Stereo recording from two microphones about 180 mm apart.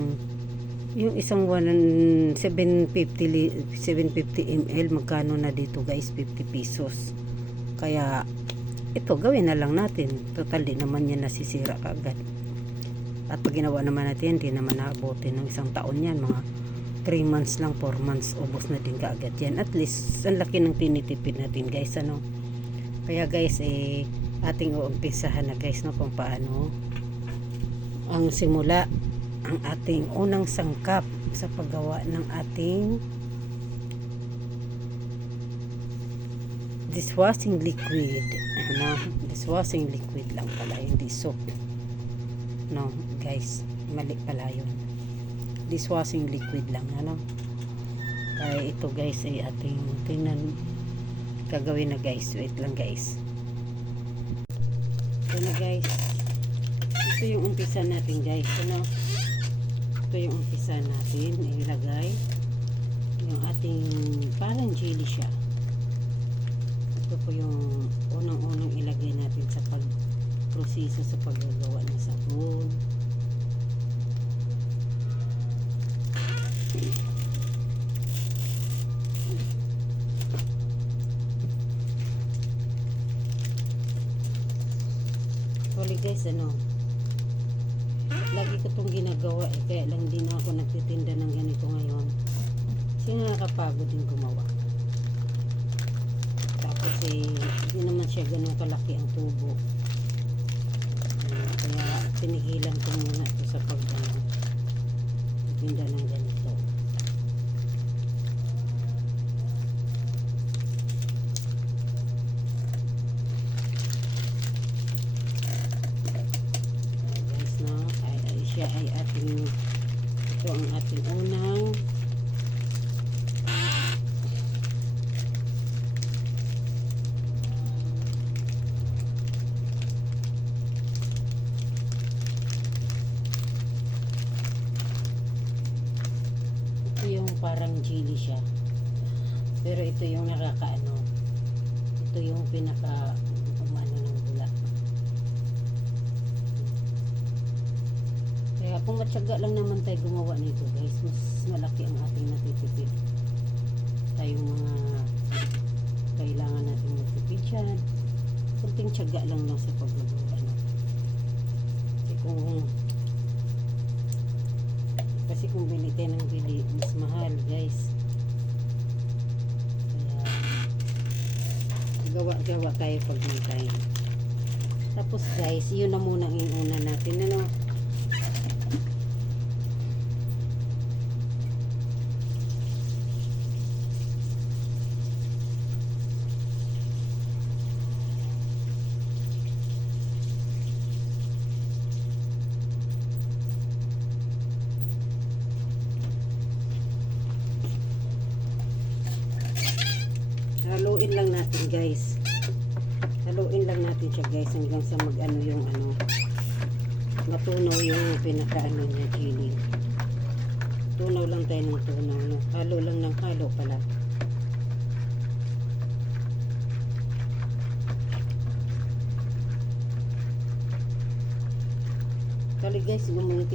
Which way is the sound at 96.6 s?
20° left (ahead or behind).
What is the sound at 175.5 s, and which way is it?
Speech, 30° left (ahead or behind).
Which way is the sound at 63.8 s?
25° left (ahead or behind).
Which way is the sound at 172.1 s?
45° left (ahead or behind).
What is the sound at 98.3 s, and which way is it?
Speech, 25° left (ahead or behind).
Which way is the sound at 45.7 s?
20° right (ahead or behind).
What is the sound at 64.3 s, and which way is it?
Speech, 40° left (ahead or behind).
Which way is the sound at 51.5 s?
10° right (ahead or behind).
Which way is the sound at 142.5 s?
30° left (ahead or behind).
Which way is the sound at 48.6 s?
10° right (ahead or behind).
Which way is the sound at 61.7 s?
40° left (ahead or behind).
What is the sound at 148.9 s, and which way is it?
Speech, 30° left (ahead or behind).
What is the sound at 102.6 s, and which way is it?
Speech, 20° left (ahead or behind).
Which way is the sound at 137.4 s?
30° left (ahead or behind).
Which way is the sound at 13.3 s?
15° right (ahead or behind).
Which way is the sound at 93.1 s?
25° left (ahead or behind).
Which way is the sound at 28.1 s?
40° right (ahead or behind).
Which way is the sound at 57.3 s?
50° left (ahead or behind).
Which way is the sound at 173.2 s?
35° left (ahead or behind).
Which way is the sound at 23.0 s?
10° right (ahead or behind).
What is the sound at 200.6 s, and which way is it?
Keys jangling, 55° left (ahead or behind).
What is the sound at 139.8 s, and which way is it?
Speech, 30° left (ahead or behind).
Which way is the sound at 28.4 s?
20° right (ahead or behind).